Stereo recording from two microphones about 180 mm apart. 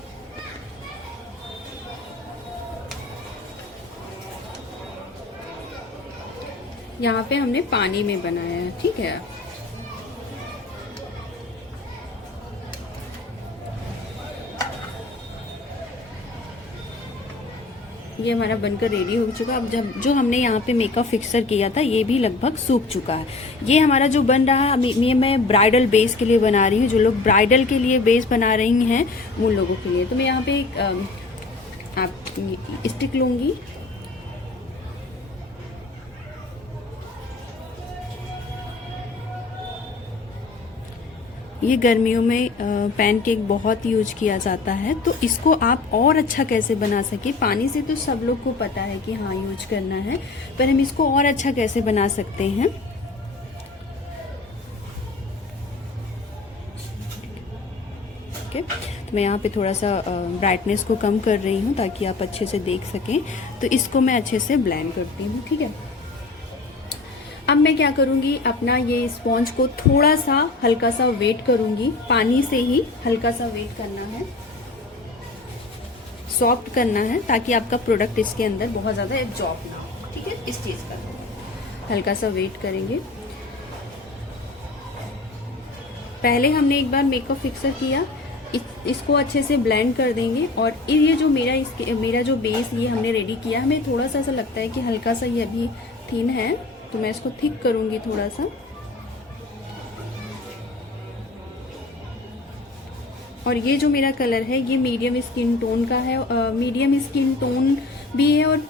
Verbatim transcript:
यहाँ पे हमने पानी में बनाया है, ठीक है। ये हमारा बनकर रेडी हो चुका। अब जब जो हमने यहाँ पे मेकअप फिक्सर किया था ये भी लगभग सूख चुका है। ये हमारा जो बन रहा है, ये मैं ब्राइडल बेस के लिए बना रही हूँ। जो लोग ब्राइडल के लिए बेस बना रही हैं उन लोगों के लिए। तो मैं यहाँ पे एक आप स्टिक लूँगी, ये गर्मियों में पैनकेक बहुत यूज किया जाता है। तो इसको आप और अच्छा कैसे बना सके, पानी से तो सब लोग को पता है कि हाँ यूज करना है, पर हम इसको और अच्छा कैसे बना सकते हैं। ओके, तो मैं यहाँ पे थोड़ा सा ब्राइटनेस को कम कर रही हूँ ताकि आप अच्छे से देख सकें। तो इसको मैं अच्छे से ब्लेंड करती हूँ, ठीक है। अब मैं क्या करूँगी, अपना ये स्पॉन्ज को थोड़ा सा हल्का सा वेट करूँगी, पानी से ही हल्का सा वेट करना है, सॉफ्ट करना है ताकि आपका प्रोडक्ट इसके अंदर बहुत ज़्यादा एब्जॉर्ब ना हो, ठीक है। इस चीज़ का हल्का सा वेट करेंगे। पहले हमने एक बार मेकअप फिक्सर किया, इस, इसको अच्छे से ब्लेंड कर देंगे। और ये जो मेरा इसके मेरा जो बेस ये हमने रेडी किया, हमें थोड़ा सा ऐसा लगता है कि हल्का सा ये अभी थिन है, तो मैं इसको थिक करूंगी थोड़ा सा। और ये जो मेरा कलर है ये मीडियम स्किन टोन का है, मीडियम स्किन टोन भी है और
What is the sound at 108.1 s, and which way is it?
A woman's voice, 70° left (ahead or behind).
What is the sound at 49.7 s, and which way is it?
Speech, 70° left (ahead or behind).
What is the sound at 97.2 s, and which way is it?
A woman's voice, 90° left.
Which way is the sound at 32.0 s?
55° left (ahead or behind).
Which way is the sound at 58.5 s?
35° left (ahead or behind).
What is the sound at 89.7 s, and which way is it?
A woman's voice, 65° left (ahead or behind).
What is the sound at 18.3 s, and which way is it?
A woman's voice, 75° left (ahead or behind).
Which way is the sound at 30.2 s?
75° left (ahead or behind).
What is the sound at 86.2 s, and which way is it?
A woman's voice, 55° left (ahead or behind).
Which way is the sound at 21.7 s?
35° left (ahead or behind).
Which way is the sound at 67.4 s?
75° left (ahead or behind).